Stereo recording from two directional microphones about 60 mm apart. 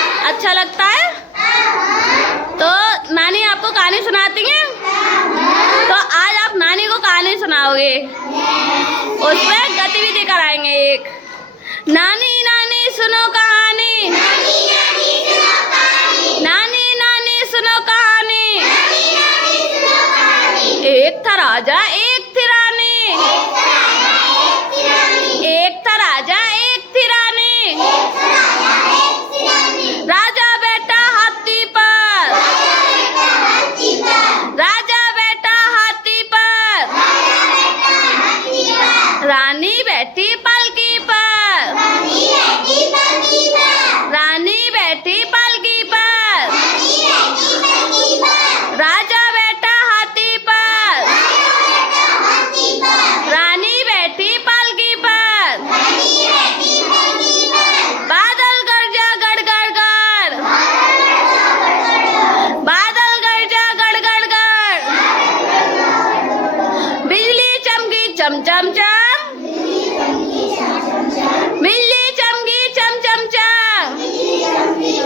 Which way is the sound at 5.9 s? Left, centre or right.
Right.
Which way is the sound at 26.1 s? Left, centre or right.
Right.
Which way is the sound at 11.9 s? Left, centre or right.
Right.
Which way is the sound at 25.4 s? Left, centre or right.
Right.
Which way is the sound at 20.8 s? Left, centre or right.
Right.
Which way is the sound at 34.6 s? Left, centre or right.
Right.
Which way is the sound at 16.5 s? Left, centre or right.
Right.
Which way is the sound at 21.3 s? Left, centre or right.
Right.